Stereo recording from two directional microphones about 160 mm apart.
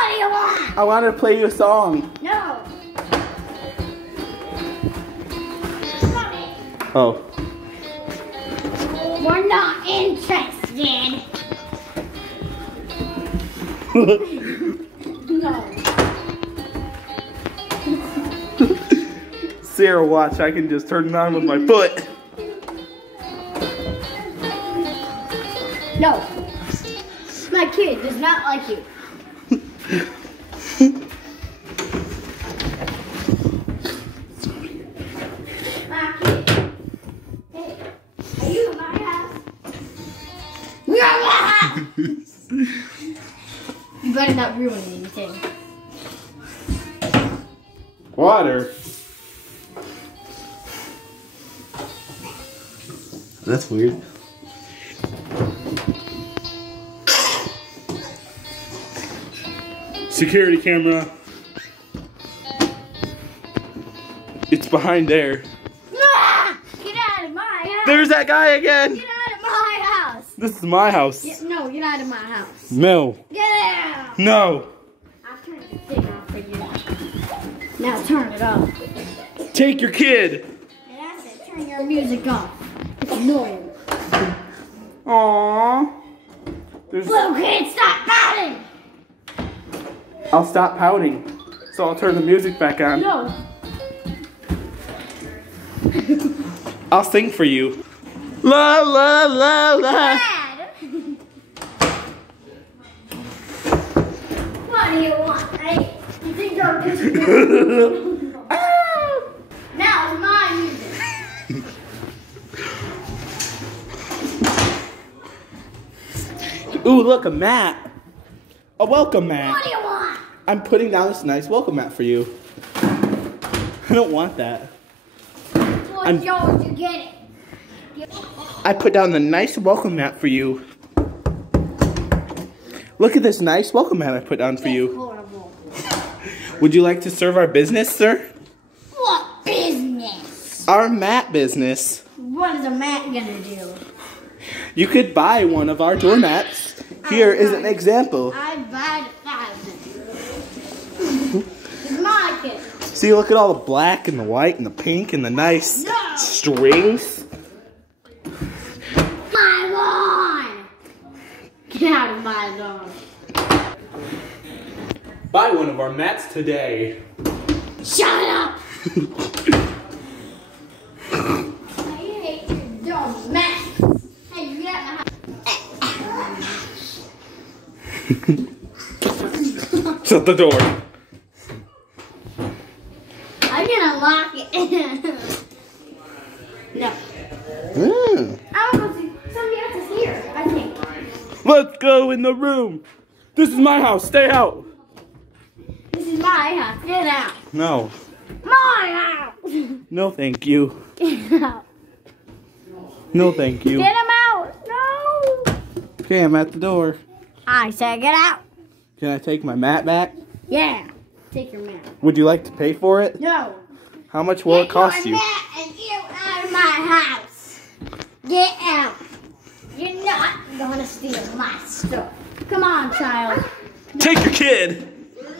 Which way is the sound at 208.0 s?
20° right (ahead or behind).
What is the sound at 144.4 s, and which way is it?
Speech, 10° right (ahead or behind).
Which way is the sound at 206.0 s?
30° right (ahead or behind).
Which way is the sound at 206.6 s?
40° right (ahead or behind).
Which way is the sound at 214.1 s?
10° right (ahead or behind).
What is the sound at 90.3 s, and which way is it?
Speech, 20° right (ahead or behind).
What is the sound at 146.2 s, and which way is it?
Speech, 20° right (ahead or behind).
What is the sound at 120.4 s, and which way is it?
Speech, 60° right (ahead or behind).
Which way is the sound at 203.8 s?
10° left (ahead or behind).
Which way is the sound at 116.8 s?
35° right (ahead or behind).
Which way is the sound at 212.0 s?
30° right (ahead or behind).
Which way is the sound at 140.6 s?
5° right (ahead or behind).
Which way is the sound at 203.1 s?
15° right (ahead or behind).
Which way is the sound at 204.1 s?
Centre (ahead or behind).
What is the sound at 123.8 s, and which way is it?
Speech, 40° right (ahead or behind).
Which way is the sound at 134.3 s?
5° right (ahead or behind).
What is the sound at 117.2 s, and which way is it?
Speech, 20° right (ahead or behind).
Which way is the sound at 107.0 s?
Centre (ahead or behind).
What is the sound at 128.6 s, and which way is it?
Speech, 5° left (ahead or behind).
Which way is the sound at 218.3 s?
30° left (ahead or behind).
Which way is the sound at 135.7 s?
5° left (ahead or behind).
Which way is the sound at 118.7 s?
50° right (ahead or behind).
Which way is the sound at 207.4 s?
5° left (ahead or behind).